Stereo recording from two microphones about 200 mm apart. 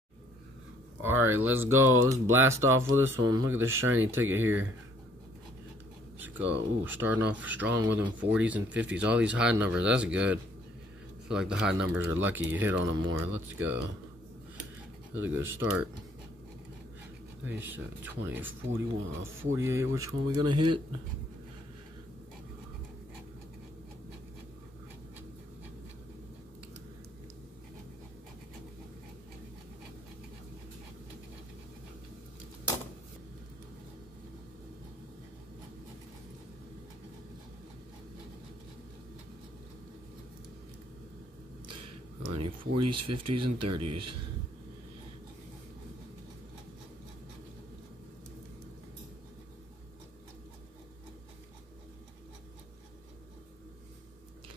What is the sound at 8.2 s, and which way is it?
Speech, 5° right (ahead or behind).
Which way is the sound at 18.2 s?
10° right (ahead or behind).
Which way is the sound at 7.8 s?
20° right (ahead or behind).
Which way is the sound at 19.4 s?
15° right (ahead or behind).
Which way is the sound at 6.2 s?
10° right (ahead or behind).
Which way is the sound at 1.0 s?
10° right (ahead or behind).